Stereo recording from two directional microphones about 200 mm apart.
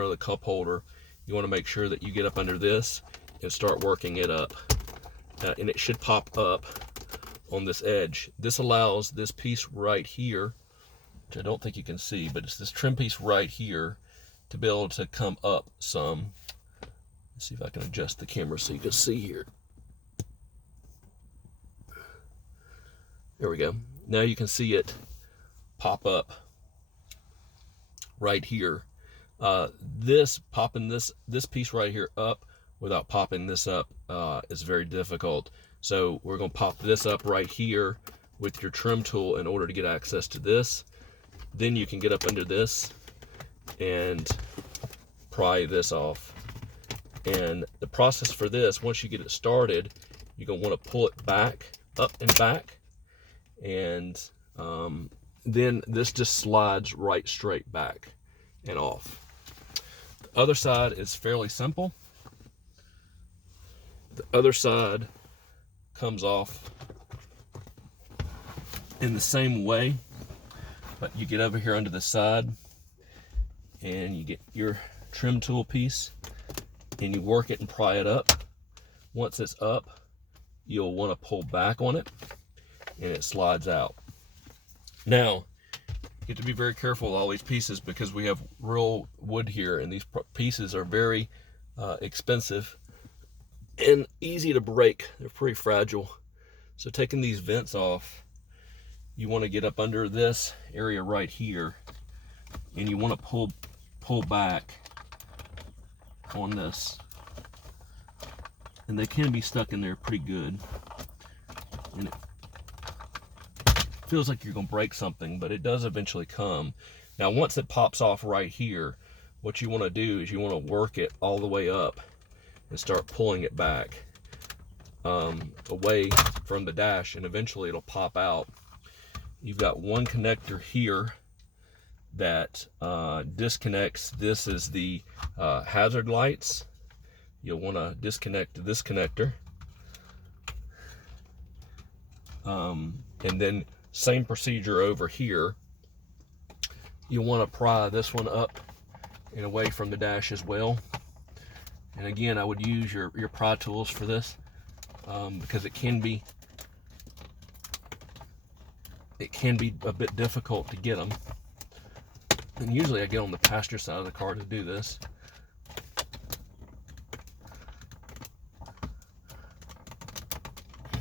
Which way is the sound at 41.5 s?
35° left (ahead or behind).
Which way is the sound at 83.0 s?
35° left (ahead or behind).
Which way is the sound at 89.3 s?
25° left (ahead or behind).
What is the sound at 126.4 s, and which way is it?
Speech, 35° left (ahead or behind).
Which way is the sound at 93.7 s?
30° left (ahead or behind).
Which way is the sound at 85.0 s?
40° left (ahead or behind).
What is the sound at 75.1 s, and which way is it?
Speech, 25° left (ahead or behind).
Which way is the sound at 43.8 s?
35° left (ahead or behind).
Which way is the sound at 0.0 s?
35° left (ahead or behind).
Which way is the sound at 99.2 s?
35° left (ahead or behind).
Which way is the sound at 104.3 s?
25° left (ahead or behind).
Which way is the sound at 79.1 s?
25° left (ahead or behind).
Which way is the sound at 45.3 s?
30° left (ahead or behind).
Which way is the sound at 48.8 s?
30° left (ahead or behind).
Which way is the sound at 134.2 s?
35° left (ahead or behind).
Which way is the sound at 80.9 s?
25° left (ahead or behind).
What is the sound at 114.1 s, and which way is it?
Speech, 20° left (ahead or behind).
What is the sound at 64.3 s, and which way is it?
Speech, 45° left (ahead or behind).